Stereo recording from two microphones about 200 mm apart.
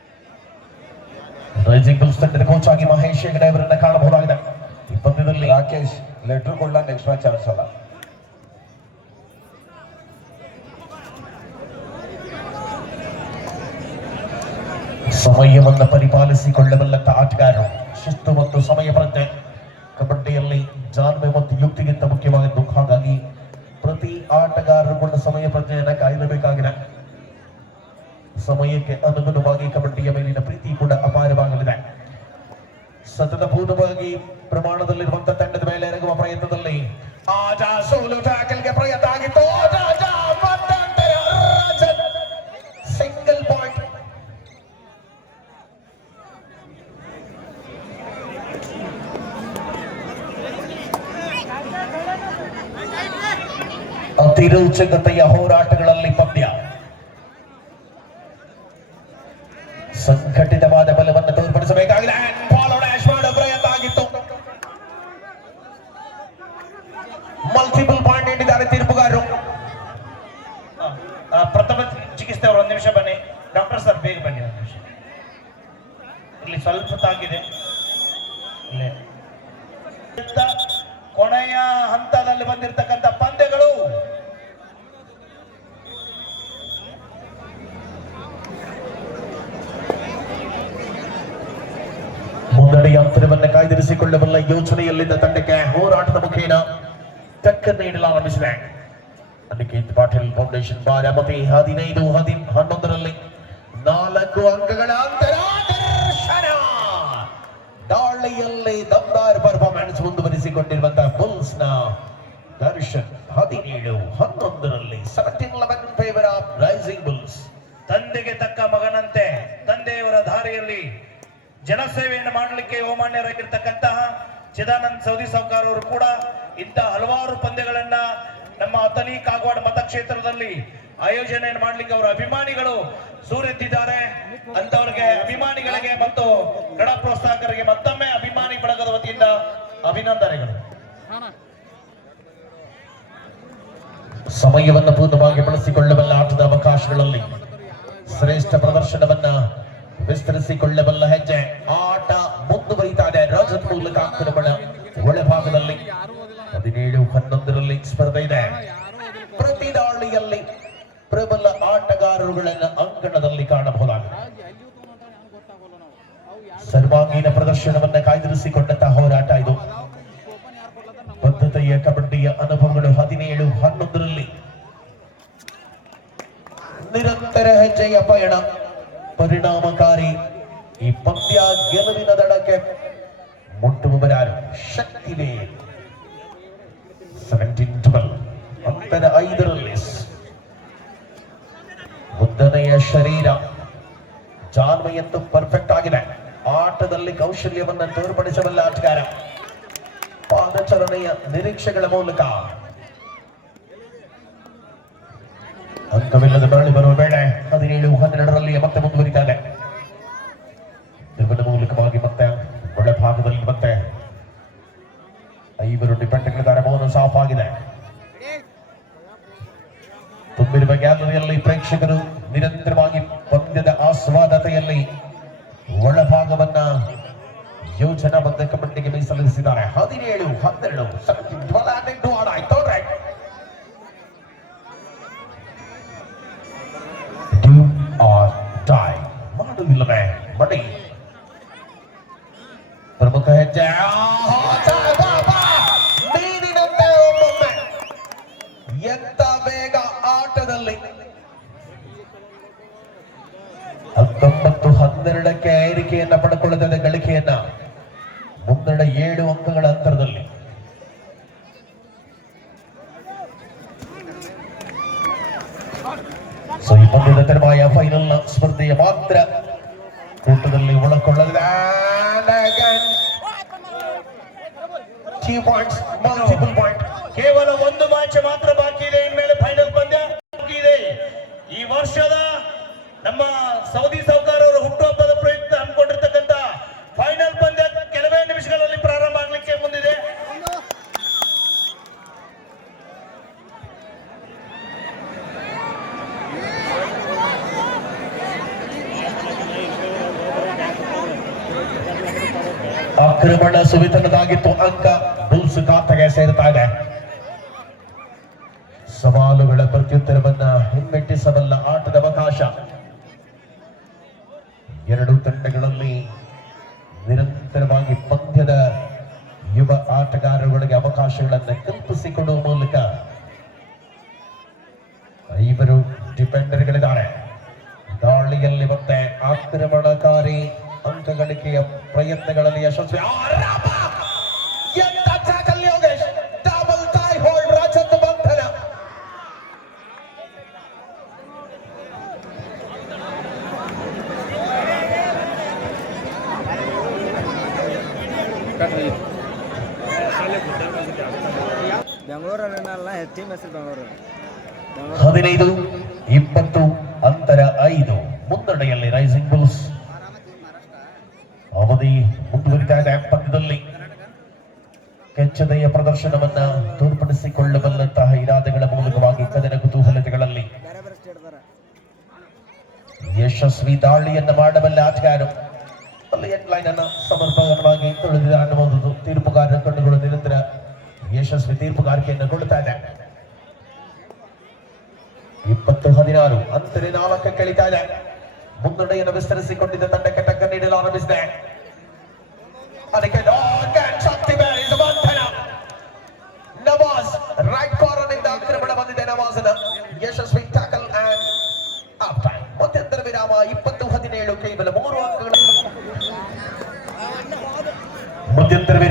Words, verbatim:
Coach ಆಗಿ ಮಹೇಶ್ ಹೆಗಡೆ ಅವರನ್ನ ಕಾಣಬಹುದಾಗಿದೆ. ಈ ಪಂದ್ಯದಲ್ಲಿ ರಾಕೇಶ್ ಲೆಟರ್ ಕೊಡ್ಲ ನೆಕ್ಸ್ಟ್ ಮ್ಯಾಚ್ ಆಡಿಸಲ್ಲ. ಸಮಯವನ್ನು ಪರಿಪಾಲಿಸಿಕೊಳ್ಳಬಲ್ಲಂತ ಆಟಗಾರರು, ಶಿಸ್ತು ಮತ್ತು ಸಮಯ ಪ್ರಜ್ಞೆ ಕಬಡ್ಡಿಯಲ್ಲಿ ಜಾಣ್ಮೆ ಮತ್ತು ಯುಕ್ತಿಗಿಂತ ಮುಖ್ಯವಾಗಿದ್ದು. ಹಾಗಾಗಿ ಪ್ರತಿ ಆಟಗಾರರು ಕೂಡ ಸಮಯ ಪ್ರಜ್ಞೆಯನ್ನ ಕಾಯಲೇಬೇಕಾಗಿದೆ. ಸಮಯಕ್ಕೆ ಅನುಗುಣವಾಗಿ ಕಬಡ್ಡಿಯ ಮೇಲಿನ ಪ್ರೀತಿ ಕೂಡ ಅಪಾರವಾಗಲಿದೆ. ಸತತಪೂರ್ವವಾಗಿ ಪ್ರಮಾಣದಲ್ಲಿರುವಂತಹ ತಂಡದ ಮೇಲೆ ಎರಗುವ ಪ್ರಯತ್ನದಲ್ಲಿ ಆಜಾ ಸೋಲು ಟ್ಯಾಕಲ್ಗೆ ಪ್ರಯತ್ನ ಆಗಿತ್ತು. Single point. ಅತಿ ರೋಚಕತೆಯ ಹೋರಾಟಗಳಲ್ಲಿ ಪಂದ್ಯ, ಸಂಘಟಿತವಾದ ಬಲವನ್ನು ತೋರ್ಪಡಿಸಬೇಕಾಗಿದೆ. ಪ್ರಯತ್ನ ಆಗಿತ್ತು. ಮಲ್ಟಿಪಲ್ ಪಾಯಿಂಟ್ ನೀಡಿದ್ದಾರೆ ತೀರ್ಪುಗಾರರು. ಪ್ರಥಮ ಚಿಕಿತ್ಸೆ ಅವರು ಒಂದು ನಿಮಿಷ ಬನ್ನಿ. ಡಾಕ್ಟರ್ ಸರ್ ಬೇಗ ಬನ್ನಿ ಒಂದು ನಿಮಿಷ. ಇಲ್ಲಿ ಸ್ವಲ್ಪ ತಾಗಿದೆ. ಕೊನೆಯ ಹಂತದಲ್ಲಿ ಬಂದಿರತಕ್ಕಂಥ ಪಂದ್ಯಗಳು ಮುನ್ನಡೆಯ ಅಂತರವನ್ನು ಕಾಯ್ದಿರಿಸಿಕೊಳ್ಳಬಲ್ಲ ಯೋಚನೆಯಲ್ಲಿದ್ದ ತಂಡಕ್ಕೆ ಹೋರಾಟದ ಮುಖೇನ ಟಕ್ಕರ್ ನೀಡಲು ಆರಂಭಿಸಿದೆ. ಅನಿಕೇತ್ ಪಾಟೀಲ್ ಫೌಂಡೇಶನ್ ಬಾರಾಮತಿ ಹದಿನೈದು ಹದಿ ಹನ್ನೊಂದರಲ್ಲಿ ನಾಲ್ಕು ಅಂಕಗಳ ಅಂತರ. ದಾಳಿಯಲ್ಲಿ ದಮ್ದಾರ್ ಪರ್ಫಾರ್ಮೆನ್ಸ್ ಮುಂದುವರಿಸಿಕೊಂಡಿರುವಂತಹ ಬುಲ್ಸ್ ನ ದರ್ಶನ್ ಹದಿನೇಳು ಹನ್ನೊಂದರಲ್ಲಿ seventeen eleven favour of rising Bulls. ತಂದೆಗೆ ತಕ್ಕ ಮಗನಂತೆ ತಂದೆಯವರ ದಾರಿಯಲ್ಲಿ ಜನಸೇವೆಯನ್ನು ಮಾಡಲಿಕ್ಕೆ ಹೋಮಾನ್ಯರಾಗಿರ್ತಕ್ಕಂತಹ ಚಿದಾನಂದ್ ಸೌದಿ ಸಾವ್ಕಾರ್ ಅವರು ಕೂಡ ಇಂಥ ಹಲವಾರು ಪಂದ್ಯಗಳನ್ನ ನಮ್ಮ ಅಥಣಿ ಕಾಗವಾಡ ಮತಕ್ಷೇತ್ರದಲ್ಲಿ ಆಯೋಜನೆಯನ್ನು ಮಾಡ್ಲಿಕ್ಕೆ ಅವರ ಅಭಿಮಾನಿಗಳು ಸೂರೆತ್ತಿದ್ದಾರೆ. ಅಂತವರಿಗೆ ಅಭಿಮಾನಿಗಳಿಗೆ ಮತ್ತು ಕ್ರೀಡಾ ಪ್ರೋತ್ಸಾಹಕರಿಗೆ ಮತ್ತೊಮ್ಮೆ ಅಭಿಮಾನಿ ಬಳಗದ ವತಿಯಿಂದ ಅಭಿನಂದನೆಗಳು. ಸಮಯವನ್ನು ಪೂರ್ಣವಾಗಿ ಬಳಸಿಕೊಳ್ಳಬಲ್ಲ ಆಟದ ಅವಕಾಶಗಳಲ್ಲಿ ಶ್ರೇಷ್ಠ ಪ್ರದರ್ಶನವನ್ನ ವಿಸ್ತರಿಸಿಕೊಳ್ಳಬಲ್ಲ ಹೆಜ್ಜೆ. ಆಟ ಮುಂದುವರಿತಾ ಇದೆ. ರಜತ್ ಮೂಲಕ ಆಕ್ರಮಣ ಒಳಭಾಗದಲ್ಲಿ ಹದಿನೇಳು ಹನ್ನೊಂದರಲ್ಲಿ ಸ್ಪರ್ಧೆ ಇದೆ. ಪ್ರತಿ ದಾಳಿಯಲ್ಲಿ ಪ್ರಬಲ ಆಟಗಾರರುಗಳನ್ನು ಅಂಕಣದಲ್ಲಿ ಕಾಣಬಹುದಾಗಿದೆ. ಸರ್ವಾಂಗೀಣ ಪ್ರದರ್ಶನವನ್ನ ಕಾಯ್ದಿರಿಸಿಕೊಂಡಂತಹ ಹೋರಾಟ ಇದು. ಬದ್ಧತೆಯ ಕಬಡ್ಡಿಯ ಅನುಭವಗಳು ಹದಿನೇಳು ಹನ್ನೊಂದರಲ್ಲಿ ನಿರಂತರ ಹೆಜ್ಜೆಯ ಪಯಣ ಪರಿಣಾಮಕಾರಿ. ಈ ಪಂದ್ಯ ಗೆಲುವಿನ ದಡಕ್ಕೆ ಮುಟ್ಟುವವರಾರು ಶಕ್ತಿವೇ. ಸೆವೆಂಟೀನ್ ಟ್ವೆಲ್ವ್ ಅಂತರ ಐದರಲ್ಲಿ ಉದ್ದನೆಯ ಶರೀರ, ಜಾಣ್ಮೆಯಂತೂ ಪರ್ಫೆಕ್ಟ್ ಆಗಿದೆ. ಆಟದಲ್ಲಿ ಕೌಶಲ್ಯವನ್ನು ತೋರ್ಪಡಿಸಬಲ್ಲ ಆಟಗಾರ. ಪಾದಚಲನೆಯ ನಿರೀಕ್ಷೆಗಳ ಮೂಲಕ ಅಂಕವಿಲ್ಲದ ಮರಳಿ ಬರುವ ವೇಳೆ ಹದಿನೇಳು ಹನ್ನೆರಡರಲ್ಲಿ ಮತ್ತೆ ಮುಂದುವರಿತಾರೆ. ಧ್ರುವದ ಮೂಲಕವಾಗಿ ಮತ್ತೆ ಒಳ್ಳೆ ಭಾಗದಲ್ಲಿ ಮತ್ತೆ ಐವರು ಡಿಪೆಂಡ್ ಆಗಿದ್ದಾರೆ. ಮೌನ ಸಾಫ್ ಆಗಿದೆ. ತುಂಬಿರುವ ಗ್ಯಾಲರಿಯಲ್ಲಿ ಪ್ರೇಕ್ಷಕರು ನಿರಂತರವಾಗಿ ಪಂದ್ಯದ ಆಸ್ವಾದತೆಯಲ್ಲಿ ಒಳಭಾಗವನ್ನ ಯೋಜನಾ ಬದ್ಧ ಕಬಡ್ಡಿಗೆ ಮೀಸಲಿರಿಸಿದ್ದಾರೆ. ಹದಿನೇಳು ಹನ್ನೆರಡು ಹನ್ನೆರಡು ಆಡಾಯ್ತು. ಮಾಡುವುದಿಲ್ಲವೇ ಬಡಿ ಪ್ರಮುಖ ಹೆಜ್ಜೆ ನೀರಿನಂತೆ ಒಮ್ಮೊಮ್ಮೆ ಎಂತ ಬೇಗ ಆಟದಲ್ಲಿ ಹತ್ತೊಂಬತ್ತು ಹನ್ನೆರಡಕ್ಕೆ ಏರಿಕೆಯನ್ನ ಪಡ್ಕೊಳ್ಳುತ್ತದೆ. ಗಳಿಕೆಯನ್ನ ಮುನ್ನಡೆ ಏಳು ಅಂಕಗಳ ಅಂತರದಲ್ಲಿ. ಸೊ ಈ ಪಂದ್ಯದ ತರುವಾಯ ಫೈನಲ್ ಸ್ಪರ್ಧೆಯ ಮಾತ್ರ ಕೂಟದಲ್ಲಿ ಒಳಗೊಳ್ಳಲಿದೆ. ಕೇವಲ ಒಂದು ಮ್ಯಾಚ್ ಮಾತ್ರ ಬಾಕಿ ಇದೆ. ಇನ್ಮೇಲೆ ಫೈನಲ್ ಪಂದ್ಯ ಬಾಕಿ ಇದೆ. ಈ ವರ್ಷದ ನಮ್ಮ ಸೌದಿ ಸೌಕಾರ ಅವರ ಹುಟ್ಟುಹಬ್ಬದ ಪ್ರಯುಕ್ತ ಹಮ್ಮಿಕೊಂಡಿರ್ತಕ್ಕಂಥ ಫೈನಲ್ ಪಂದ್ಯ ಕೆಲವೇ ನಿಮಿಷಗಳಲ್ಲಿ ಪ್ರಾರಂಭ ಆಗಲಿಕ್ಕೆ ಮುಂದಿದೆ. ಆಕ್ರಮಣ ಸುವಿತನದಾಗಿತ್ತು. ಅಂಕ ಬುಲ್ಸ್ ಖಾತೆಗೆ ಸೇರ್ತಾ ಇದೆ. ಸವಾಲುಗಳ ಪ್ರತ್ಯುತ್ತರವನ್ನ ಹಿಮ್ಮೆಟ್ಟಿಸಬಲ್ಲ ಆಟದ ಅವಕಾಶ. ಎರಡು ತಂಡಗಳಲ್ಲಿ ನಿರಂತರವಾಗಿ ಪಂದ್ಯದ ಯುವ ಆಟಗಾರರುಗಳಿಗೆ ಅವಕಾಶಗಳನ್ನು ಕಲ್ಪಿಸಿಕೊಡುವ ಮೂಲಕ ಐವರು ಡಿಫೆಂಡರ್ಗಳಿದ್ದಾರೆ. ದಾಳಿಯಲ್ಲಿ ಮತ್ತೆ ಆಕ್ರಮಣಕಾರಿ ಅಂಕ ಗಳಿಕೆಯ ಪ್ರಯತ್ನಗಳಲ್ಲಿ ಯಶಸ್ವಿ. ಡಬಲ್ ಟೈ ಹೋಲ್ಡ್ ರಾಜತ್ ಬಂಧನ. ಹದಿನೈದು ಇಪ್ಪತ್ತು ಅಂತರ ಐದು ಮುನ್ನಡೆಯಲ್ಲಿ ರೈಸಿಂಗ್ ಬುಲ್ಸ್. ಅವಧಿ ಮುಂದುವರಿತಾ ಇದೆ. ಪಂದ್ಯದಲ್ಲಿ ಕೆಚ್ಚದೆಯ ಪ್ರದರ್ಶನವನ್ನ ತೋರ್ಪಡಿಸಿಕೊಳ್ಳಬಲ್ಲಂತಹ ಇರಾದೆಗಳ ಮೂಲಕವಾಗಿ ಕದನ ಕುತೂಹಲತೆಗಳಲ್ಲಿ ಯಶಸ್ವಿ ದಾಳಿಯನ್ನ ಮಾಡಬಲ್ಲ ಆಟಗಾರರು ಅಲ್ಲಿ ಎಂಡ್ ಲೈನ್ ಅನ್ನ ಸಮರ್ಪಕವಾಗಿ ತೊಳೆದಿದೆ ಅನ್ನಬಹುದು. ತೀರ್ಪುಗಾರರ ಕಣ್ಣುಗಳು ನಿರಂತರ ಯಶಸ್ವಿ ತೀರ್ಪುಗಾರಿಕೆಯನ್ನು ಕೊಡ್ತಾ ಇದೆ. ಇಪ್ಪತ್ತು ಹದಿನಾರು ಅಂತರ ನಾಲ್ಕಕ್ಕೆ ಕಳೀತಾ ಇದೆ. ಮುನ್ನಡೆಯನ್ನು ವಿಸ್ತರಿಸಿಕೊಂಡಿದ್ದ ತಂಡಕ್ಕೆ ಟಕ್ಕ ನೀಡಲು ಆರಂಭಿಸಿದೆ. ಅದಕ್ಕೆ ನವಾಜ್ ರೈಟ್ ಕಾರ್ನರ್ ನಿಂದ ಆಕ್ರಮಣ ಬಂದಿದೆ. ನವಾಜ್ನ ಯಶಸ್ವಿ ಟ್ಯಾಕಲ್ ಅಂಡ್ ಹಾಫ್ ಟೈಮ್. ಮಧ್ಯಂತರ ವಿರಾಮ. ಇಪ್ಪತ್ತು ಹದಿನೇಳು ಕೇವಲ ಮೂರು ಅಂಕಗಳು. ಮಧ್ಯಂತರ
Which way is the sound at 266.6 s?
45° left (ahead or behind).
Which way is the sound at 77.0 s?
35° left (ahead or behind).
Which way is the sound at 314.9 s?
60° left (ahead or behind).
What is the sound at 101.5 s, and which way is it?
A man's voice, 50° left (ahead or behind).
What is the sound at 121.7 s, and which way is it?
A man's voice, 50° left (ahead or behind).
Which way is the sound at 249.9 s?
50° left (ahead or behind).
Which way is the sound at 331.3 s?
55° left (ahead or behind).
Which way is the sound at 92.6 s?
60° left (ahead or behind).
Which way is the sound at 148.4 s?
55° left (ahead or behind).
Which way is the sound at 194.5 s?
55° left (ahead or behind).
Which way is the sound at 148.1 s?
60° left (ahead or behind).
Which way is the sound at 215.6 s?
50° left (ahead or behind).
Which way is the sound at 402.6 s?
60° left (ahead or behind).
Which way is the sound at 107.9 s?
60° left (ahead or behind).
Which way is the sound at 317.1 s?
60° left (ahead or behind).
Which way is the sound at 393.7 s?
55° left (ahead or behind).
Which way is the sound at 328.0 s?
55° left (ahead or behind).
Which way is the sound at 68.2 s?
55° left (ahead or behind).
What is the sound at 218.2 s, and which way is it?
Music, 60° right (ahead or behind).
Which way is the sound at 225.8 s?
50° left (ahead or behind).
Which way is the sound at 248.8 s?
55° left (ahead or behind).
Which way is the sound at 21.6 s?
60° left (ahead or behind).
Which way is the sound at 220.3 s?
45° left (ahead or behind).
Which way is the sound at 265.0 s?
50° right (ahead or behind).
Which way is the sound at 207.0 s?
50° left (ahead or behind).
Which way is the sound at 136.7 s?
55° left (ahead or behind).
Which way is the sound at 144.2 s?
60° left (ahead or behind).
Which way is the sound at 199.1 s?
40° right (ahead or behind).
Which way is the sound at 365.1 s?
50° left (ahead or behind).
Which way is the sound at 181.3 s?
65° left (ahead or behind).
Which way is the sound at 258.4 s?
50° left (ahead or behind).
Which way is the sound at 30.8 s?
60° left (ahead or behind).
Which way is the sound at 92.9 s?
60° left (ahead or behind).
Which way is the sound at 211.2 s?
50° left (ahead or behind).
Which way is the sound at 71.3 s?
55° left (ahead or behind).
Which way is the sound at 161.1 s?
60° left (ahead or behind).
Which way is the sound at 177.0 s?
60° left (ahead or behind).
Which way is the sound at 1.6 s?
50° left (ahead or behind).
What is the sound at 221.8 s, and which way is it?
A man's voice, 65° left (ahead or behind).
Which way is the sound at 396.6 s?
55° left (ahead or behind).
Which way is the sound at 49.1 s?
35° right (ahead or behind).